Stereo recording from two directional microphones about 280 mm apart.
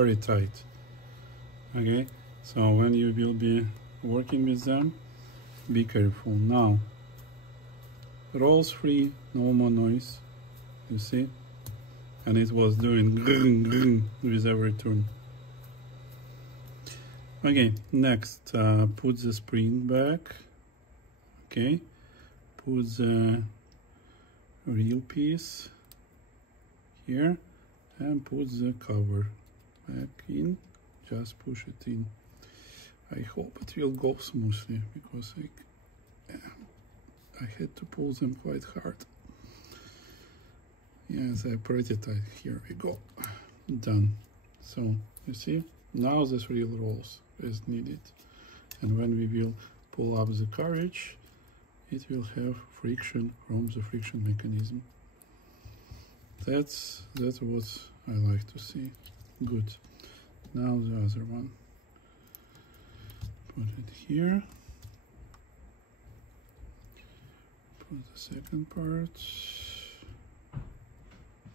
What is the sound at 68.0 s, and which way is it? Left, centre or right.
Speech, right.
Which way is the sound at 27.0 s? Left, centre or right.
Right.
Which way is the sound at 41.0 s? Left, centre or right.
Right.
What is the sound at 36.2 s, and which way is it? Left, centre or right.
Throat clearing, right.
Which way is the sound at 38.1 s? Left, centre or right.
Right.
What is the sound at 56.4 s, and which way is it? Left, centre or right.
Speech, right.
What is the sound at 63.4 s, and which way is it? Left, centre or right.
Speech, right.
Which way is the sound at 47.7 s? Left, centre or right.
Right.